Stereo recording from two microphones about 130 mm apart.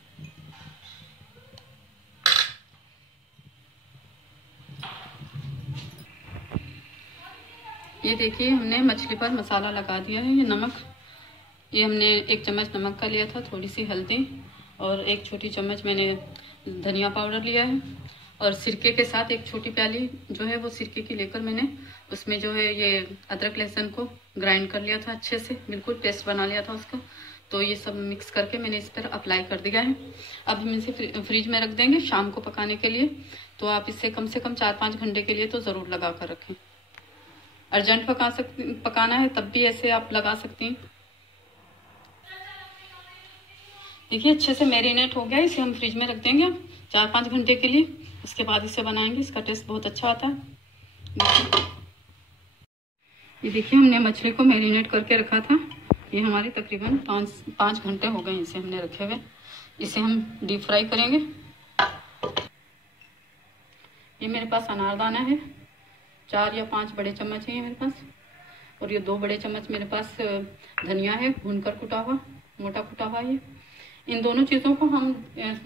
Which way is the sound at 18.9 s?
30° left (ahead or behind).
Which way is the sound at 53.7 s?
55° right (ahead or behind).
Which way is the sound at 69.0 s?
45° right (ahead or behind).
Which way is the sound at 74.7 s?
50° right (ahead or behind).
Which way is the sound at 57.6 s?
25° right (ahead or behind).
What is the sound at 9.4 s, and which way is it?
Speech, 45° left (ahead or behind).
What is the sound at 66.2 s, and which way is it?
Speech, 45° right (ahead or behind).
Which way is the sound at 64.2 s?
50° right (ahead or behind).